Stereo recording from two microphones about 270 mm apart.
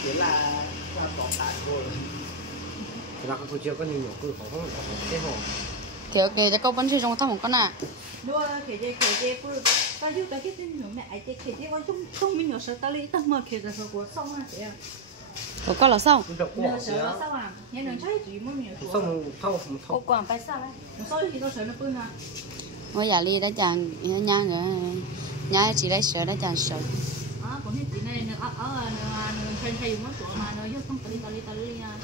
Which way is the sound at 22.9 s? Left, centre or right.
Centre.